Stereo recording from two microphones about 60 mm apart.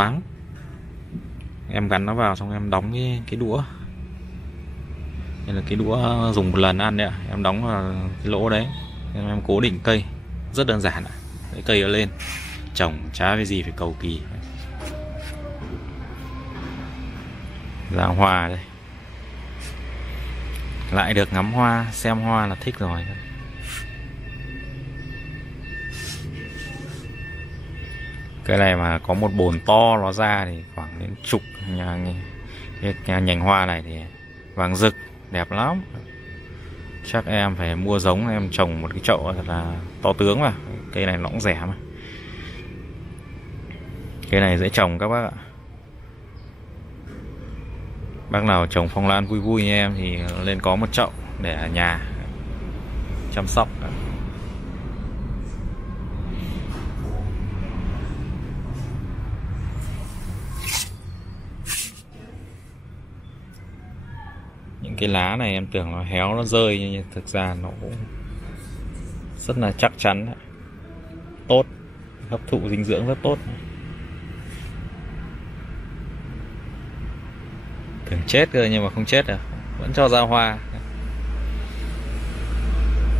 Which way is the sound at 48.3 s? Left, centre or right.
Left.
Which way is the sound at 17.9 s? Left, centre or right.
Left.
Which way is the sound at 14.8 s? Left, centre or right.
Centre.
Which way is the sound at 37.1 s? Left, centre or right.
Left.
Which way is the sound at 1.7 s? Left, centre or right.
Centre.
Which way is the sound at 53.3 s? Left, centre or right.
Left.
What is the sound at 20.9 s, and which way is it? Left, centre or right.
Speech, centre.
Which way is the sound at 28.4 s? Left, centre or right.
Left.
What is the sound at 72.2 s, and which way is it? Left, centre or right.
Speech, left.